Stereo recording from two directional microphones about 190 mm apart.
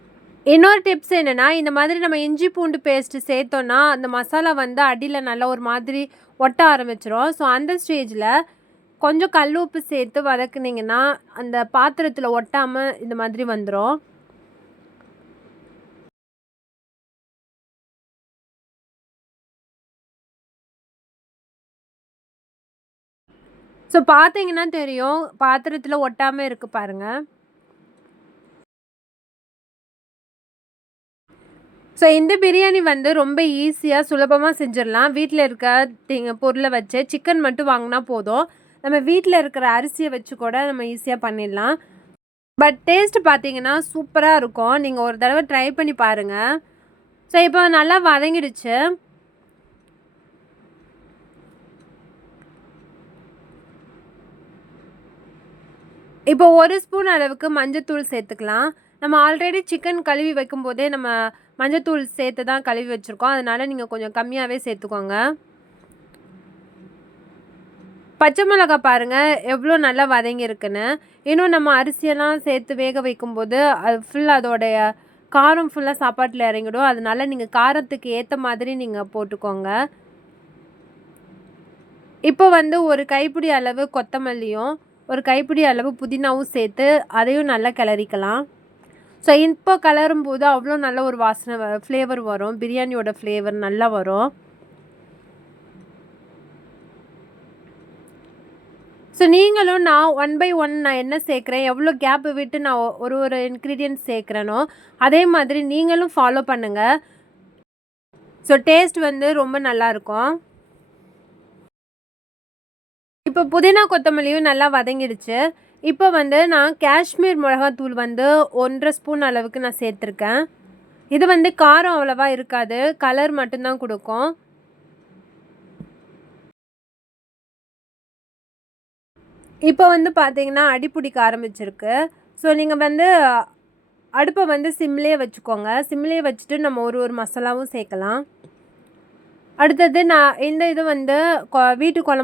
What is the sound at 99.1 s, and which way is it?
A woman's voice, 5° right (ahead or behind).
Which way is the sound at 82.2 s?
5° right (ahead or behind).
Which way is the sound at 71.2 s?
5° right (ahead or behind).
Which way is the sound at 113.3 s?
10° right (ahead or behind).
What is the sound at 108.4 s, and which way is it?
A woman's voice, 5° right (ahead or behind).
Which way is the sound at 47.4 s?
5° right (ahead or behind).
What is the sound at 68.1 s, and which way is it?
A woman's voice, 5° right (ahead or behind).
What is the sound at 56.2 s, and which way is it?
A woman's voice, 10° right (ahead or behind).